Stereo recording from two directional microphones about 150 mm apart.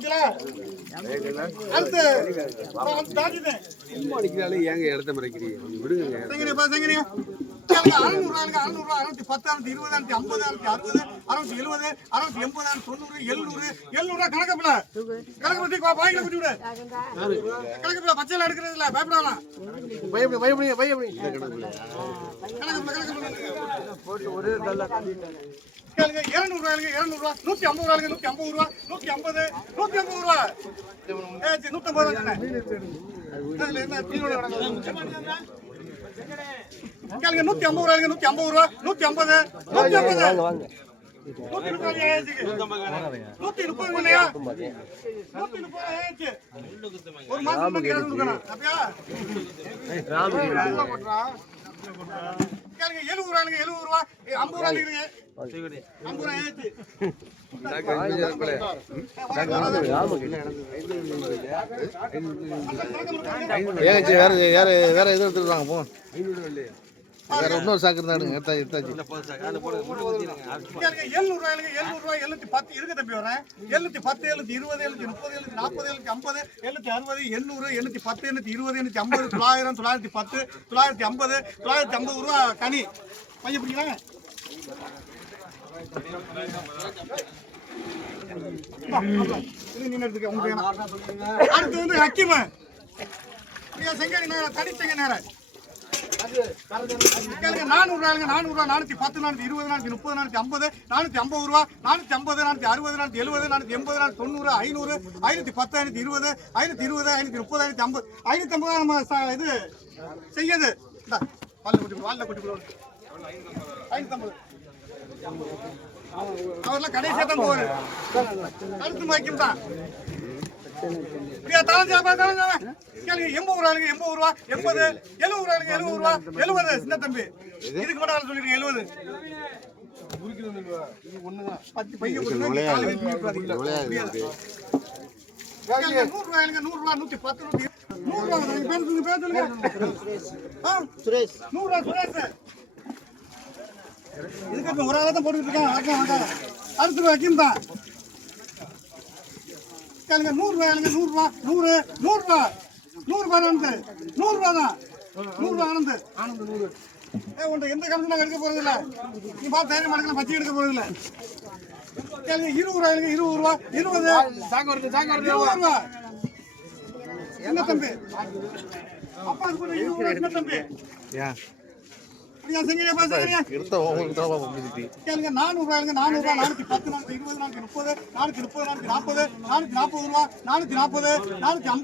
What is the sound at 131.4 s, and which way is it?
Speech, 15° right (ahead or behind).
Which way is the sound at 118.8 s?
10° right (ahead or behind).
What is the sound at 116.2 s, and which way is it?
Speech, centre (ahead or behind).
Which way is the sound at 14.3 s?
20° right (ahead or behind).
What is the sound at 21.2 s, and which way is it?
A man's voice, 15° right (ahead or behind).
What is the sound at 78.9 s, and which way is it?
A man's voice, 5° left (ahead or behind).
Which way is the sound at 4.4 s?
10° right (ahead or behind).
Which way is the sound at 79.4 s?
15° right (ahead or behind).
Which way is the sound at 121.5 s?
10° right (ahead or behind).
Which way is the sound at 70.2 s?
5° right (ahead or behind).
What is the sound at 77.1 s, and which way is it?
A man's voice, 20° right (ahead or behind).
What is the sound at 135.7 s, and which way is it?
A man's voice, 25° right (ahead or behind).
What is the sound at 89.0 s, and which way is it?
A man's voice, 5° right (ahead or behind).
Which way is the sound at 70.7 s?
15° right (ahead or behind).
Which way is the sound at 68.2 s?
30° left (ahead or behind).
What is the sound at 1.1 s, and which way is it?
Speech, 20° right (ahead or behind).